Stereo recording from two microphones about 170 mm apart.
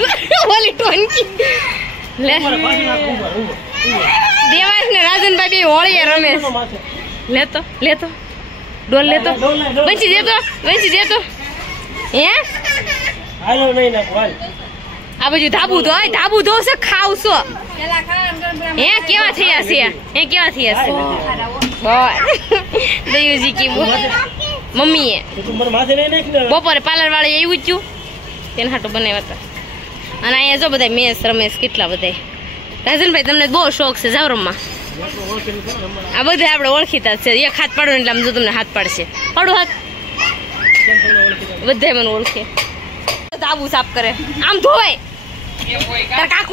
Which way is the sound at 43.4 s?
5° right (ahead or behind).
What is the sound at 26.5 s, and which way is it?
Speech, 5° right (ahead or behind).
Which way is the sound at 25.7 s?
65° right (ahead or behind).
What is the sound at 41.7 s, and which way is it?
A child's voice, 20° right (ahead or behind).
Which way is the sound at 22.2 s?
5° right (ahead or behind).